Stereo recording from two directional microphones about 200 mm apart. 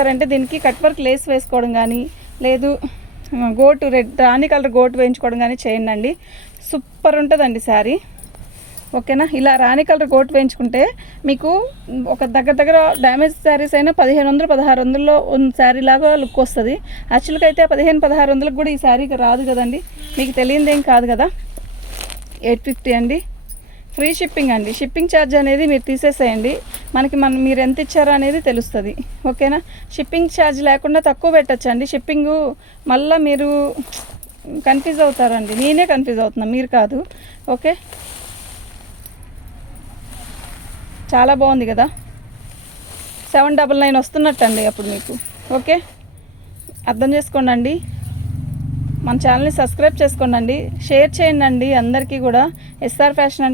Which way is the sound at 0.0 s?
30° right (ahead or behind).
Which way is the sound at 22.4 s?
40° right (ahead or behind).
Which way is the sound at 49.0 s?
35° right (ahead or behind).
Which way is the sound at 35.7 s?
40° right (ahead or behind).